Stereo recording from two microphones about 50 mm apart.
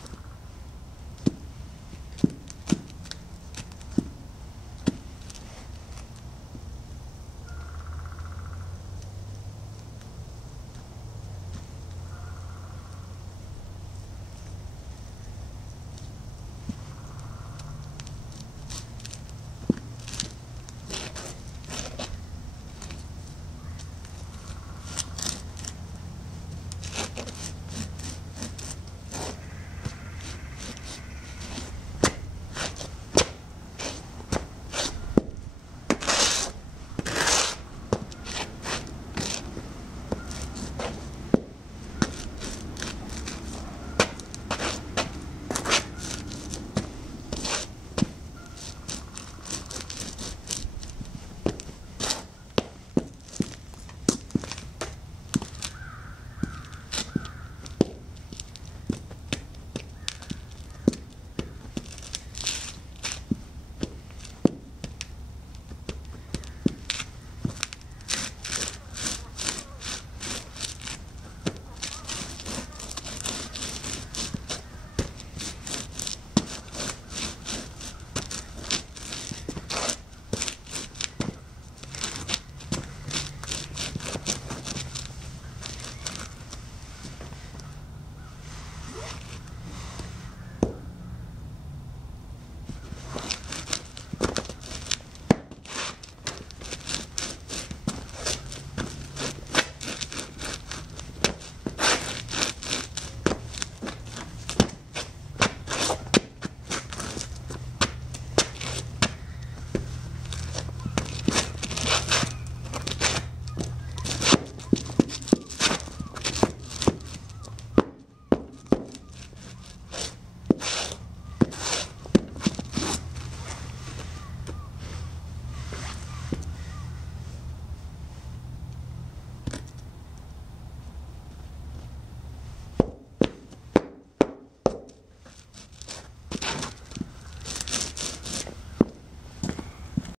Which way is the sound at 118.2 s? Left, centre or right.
Centre.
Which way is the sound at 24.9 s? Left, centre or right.
Centre.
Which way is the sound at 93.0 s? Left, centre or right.
Centre.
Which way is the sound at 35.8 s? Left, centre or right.
Centre.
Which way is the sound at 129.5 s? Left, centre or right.
Centre.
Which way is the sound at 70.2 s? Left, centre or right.
Centre.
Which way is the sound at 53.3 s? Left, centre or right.
Centre.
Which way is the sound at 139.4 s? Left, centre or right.
Left.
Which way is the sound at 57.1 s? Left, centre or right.
Centre.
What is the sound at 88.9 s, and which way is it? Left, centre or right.
Zipper, centre.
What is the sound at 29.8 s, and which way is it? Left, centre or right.
Vehicle, centre.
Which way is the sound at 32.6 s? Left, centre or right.
Centre.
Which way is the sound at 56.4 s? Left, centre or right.
Centre.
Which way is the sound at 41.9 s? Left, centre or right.
Centre.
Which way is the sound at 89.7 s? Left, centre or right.
Centre.